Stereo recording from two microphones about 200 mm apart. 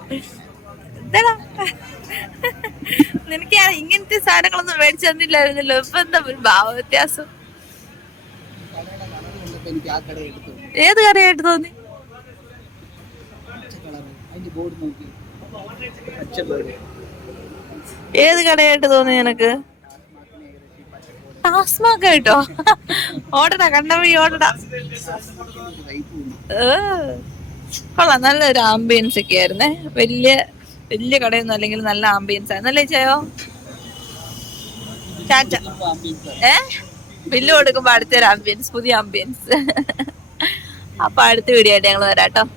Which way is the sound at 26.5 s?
10° right (ahead or behind).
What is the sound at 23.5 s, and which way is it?
Speech, 15° left (ahead or behind).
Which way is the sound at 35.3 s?
5° right (ahead or behind).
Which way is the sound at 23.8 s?
Centre (ahead or behind).